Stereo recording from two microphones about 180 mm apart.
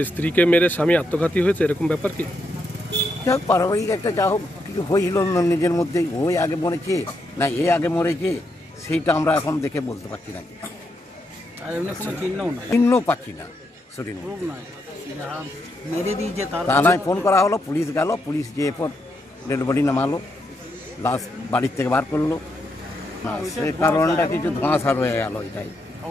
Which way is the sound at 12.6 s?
15° left (ahead or behind).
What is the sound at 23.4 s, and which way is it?
A man's voice, 15° left (ahead or behind).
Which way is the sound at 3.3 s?
15° left (ahead or behind).